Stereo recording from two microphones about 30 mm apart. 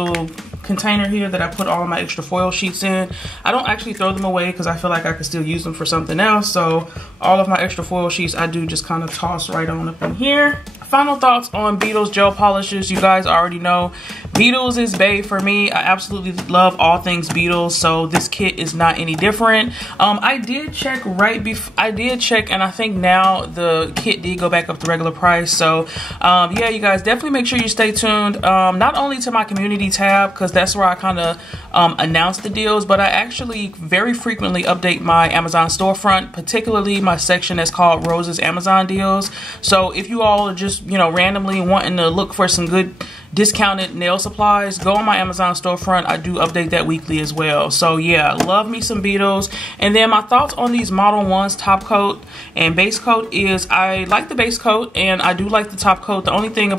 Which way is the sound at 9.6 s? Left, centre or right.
Left.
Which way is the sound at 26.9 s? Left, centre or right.
Centre.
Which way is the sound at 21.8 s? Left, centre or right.
Centre.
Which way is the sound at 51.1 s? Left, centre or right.
Centre.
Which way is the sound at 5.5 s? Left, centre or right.
Centre.